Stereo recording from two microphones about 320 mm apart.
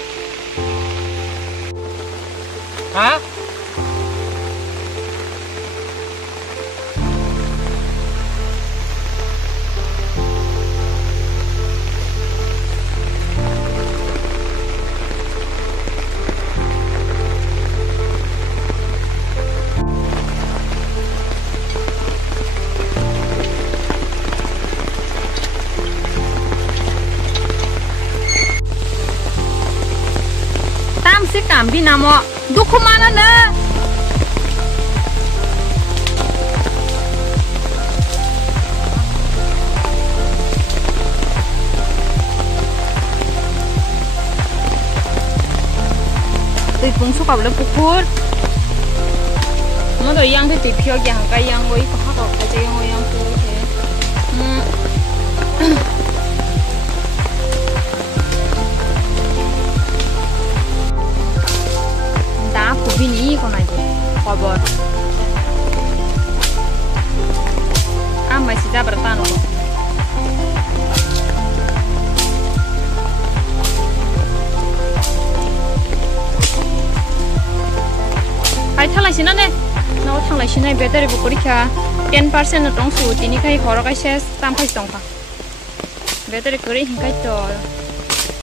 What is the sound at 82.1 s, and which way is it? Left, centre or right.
Speech, centre.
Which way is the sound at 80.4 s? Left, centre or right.
Centre.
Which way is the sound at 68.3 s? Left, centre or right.
Centre.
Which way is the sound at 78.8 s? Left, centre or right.
Centre.